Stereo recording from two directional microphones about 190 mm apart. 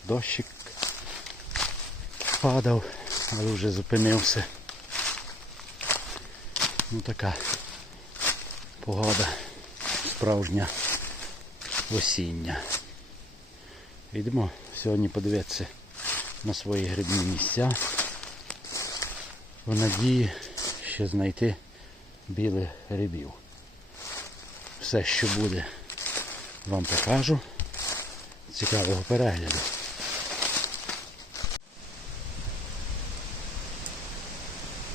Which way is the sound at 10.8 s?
10° left (ahead or behind).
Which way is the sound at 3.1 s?
15° left (ahead or behind).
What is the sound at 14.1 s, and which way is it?
Speech, centre (ahead or behind).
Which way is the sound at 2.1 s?
10° left (ahead or behind).